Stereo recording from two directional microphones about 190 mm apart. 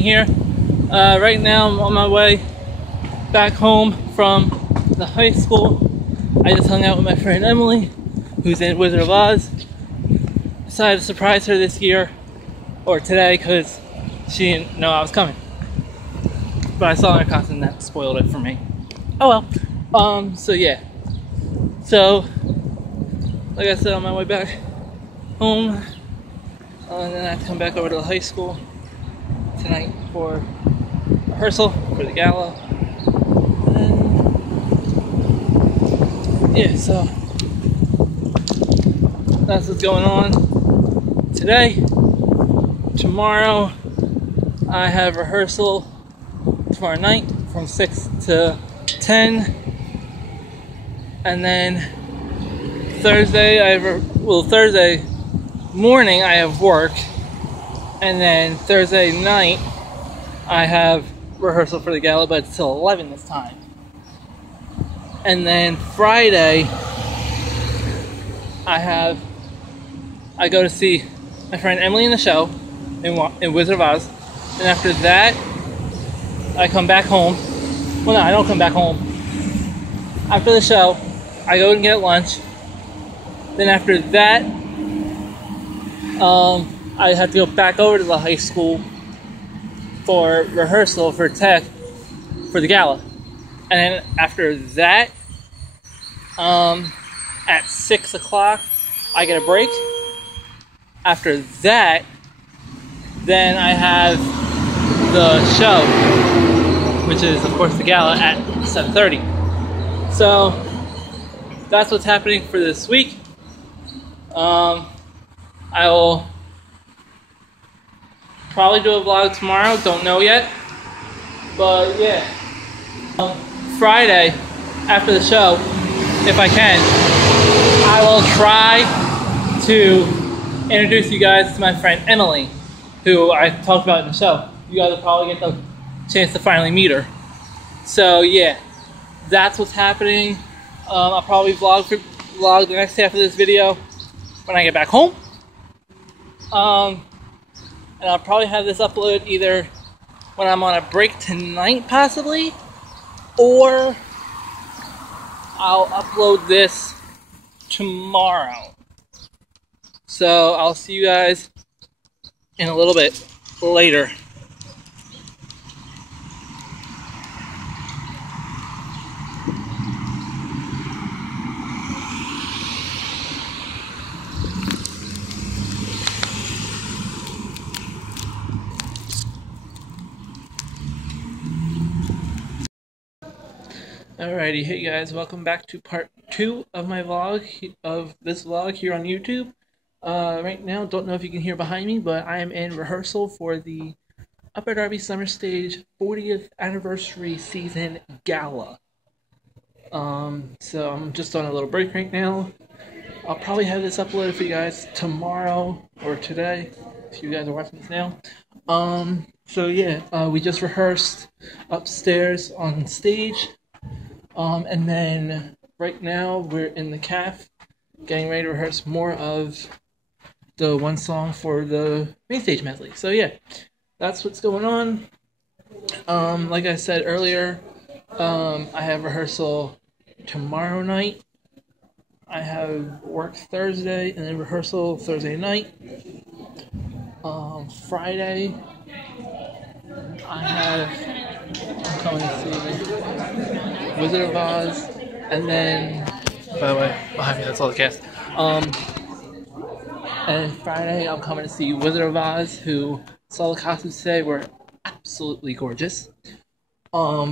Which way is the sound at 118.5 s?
10° right (ahead or behind).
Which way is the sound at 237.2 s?
10° right (ahead or behind).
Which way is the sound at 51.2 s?
5° right (ahead or behind).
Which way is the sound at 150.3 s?
Centre (ahead or behind).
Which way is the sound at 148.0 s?
10° right (ahead or behind).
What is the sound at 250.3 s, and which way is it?
Speech, 20° right (ahead or behind).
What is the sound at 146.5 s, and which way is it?
Speech, 10° right (ahead or behind).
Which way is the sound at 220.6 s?
15° right (ahead or behind).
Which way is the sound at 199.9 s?
10° right (ahead or behind).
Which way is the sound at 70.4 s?
10° right (ahead or behind).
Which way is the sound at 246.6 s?
10° left (ahead or behind).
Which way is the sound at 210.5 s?
10° right (ahead or behind).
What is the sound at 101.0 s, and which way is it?
Speech, 10° right (ahead or behind).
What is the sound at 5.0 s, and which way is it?
Speech, 10° right (ahead or behind).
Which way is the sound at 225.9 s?
5° right (ahead or behind).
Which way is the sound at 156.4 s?
Centre (ahead or behind).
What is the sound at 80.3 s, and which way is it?
Speech, 15° right (ahead or behind).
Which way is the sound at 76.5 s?
10° right (ahead or behind).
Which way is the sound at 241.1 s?
50° right (ahead or behind).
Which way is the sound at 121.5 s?
10° right (ahead or behind).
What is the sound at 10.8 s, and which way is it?
Speech, 5° left (ahead or behind).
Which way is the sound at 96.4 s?
5° right (ahead or behind).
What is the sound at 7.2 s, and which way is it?
Speech, 15° right (ahead or behind).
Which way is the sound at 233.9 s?
10° right (ahead or behind).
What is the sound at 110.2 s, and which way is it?
Speech, 15° right (ahead or behind).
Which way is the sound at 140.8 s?
5° right (ahead or behind).